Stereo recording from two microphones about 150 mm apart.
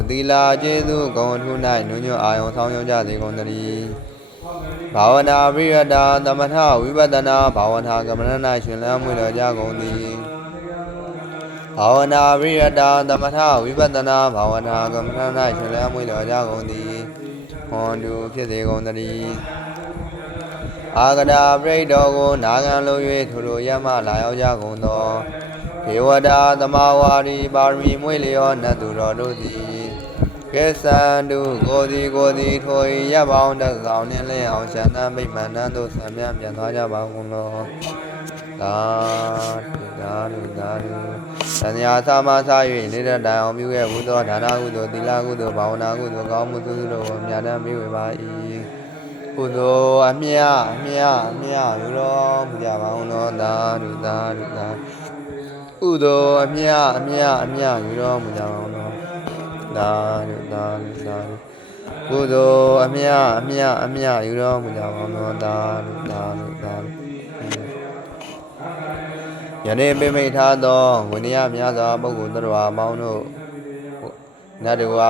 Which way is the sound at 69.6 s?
35° left (ahead or behind).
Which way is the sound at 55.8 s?
35° left (ahead or behind).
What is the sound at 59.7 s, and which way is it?
Speech, 35° left (ahead or behind).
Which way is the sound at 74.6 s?
35° left (ahead or behind).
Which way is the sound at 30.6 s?
35° left (ahead or behind).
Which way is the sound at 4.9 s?
35° left (ahead or behind).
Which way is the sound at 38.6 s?
35° left (ahead or behind).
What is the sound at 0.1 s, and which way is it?
Speech, 35° left (ahead or behind).